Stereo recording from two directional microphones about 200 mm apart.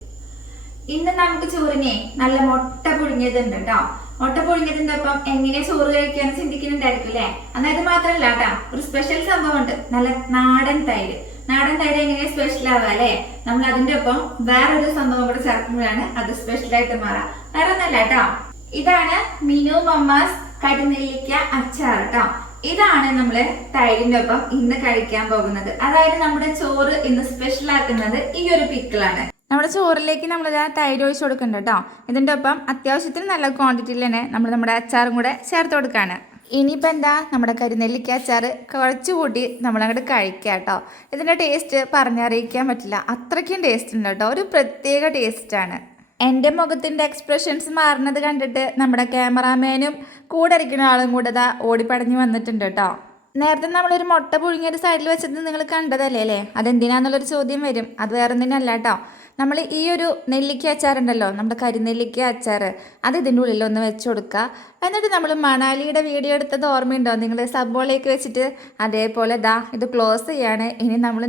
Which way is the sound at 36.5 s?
20° left (ahead or behind).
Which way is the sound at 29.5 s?
15° left (ahead or behind).